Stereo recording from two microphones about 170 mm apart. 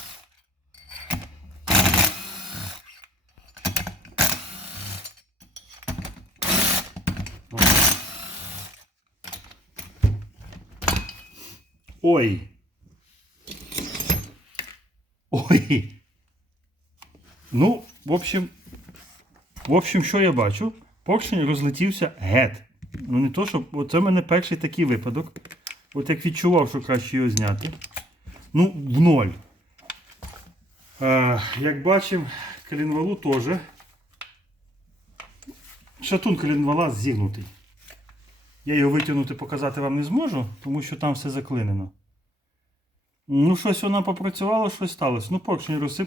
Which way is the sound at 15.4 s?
25° right (ahead or behind).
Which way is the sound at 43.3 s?
20° right (ahead or behind).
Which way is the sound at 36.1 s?
25° right (ahead or behind).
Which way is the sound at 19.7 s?
45° right (ahead or behind).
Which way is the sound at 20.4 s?
35° right (ahead or behind).